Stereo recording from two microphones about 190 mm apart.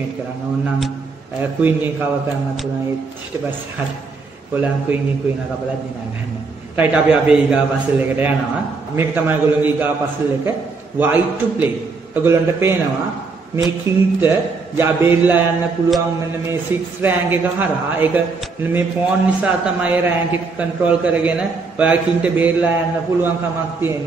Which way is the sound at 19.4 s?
10° right (ahead or behind).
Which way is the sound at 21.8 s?
10° right (ahead or behind).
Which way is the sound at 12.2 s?
10° right (ahead or behind).